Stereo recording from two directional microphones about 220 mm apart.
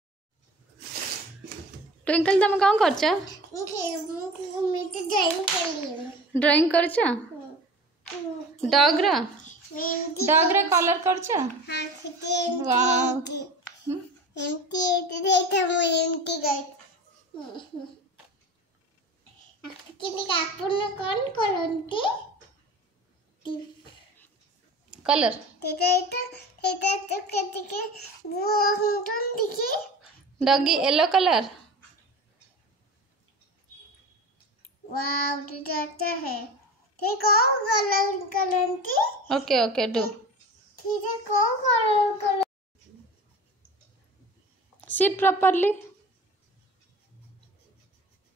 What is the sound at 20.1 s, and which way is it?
A child's voice, 25° left (ahead or behind).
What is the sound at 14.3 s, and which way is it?
Child singing, 55° left (ahead or behind).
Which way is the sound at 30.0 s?
Centre (ahead or behind).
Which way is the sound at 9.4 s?
35° left (ahead or behind).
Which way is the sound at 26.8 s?
45° left (ahead or behind).